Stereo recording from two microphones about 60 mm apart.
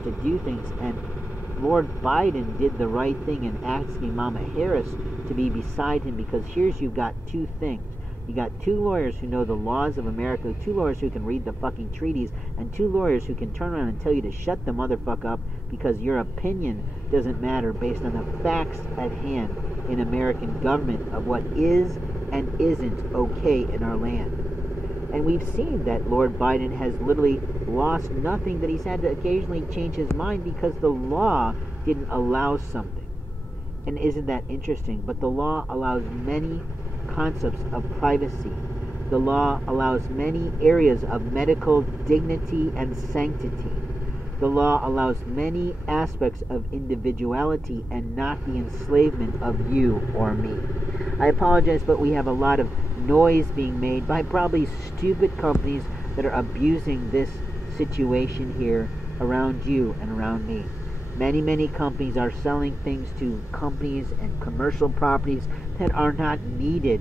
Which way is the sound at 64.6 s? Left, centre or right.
Centre.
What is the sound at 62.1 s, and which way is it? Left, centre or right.
Speech, centre.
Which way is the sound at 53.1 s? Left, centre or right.
Right.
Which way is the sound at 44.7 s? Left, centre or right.
Centre.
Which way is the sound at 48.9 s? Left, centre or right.
Centre.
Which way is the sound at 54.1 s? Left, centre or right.
Centre.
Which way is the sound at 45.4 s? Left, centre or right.
Centre.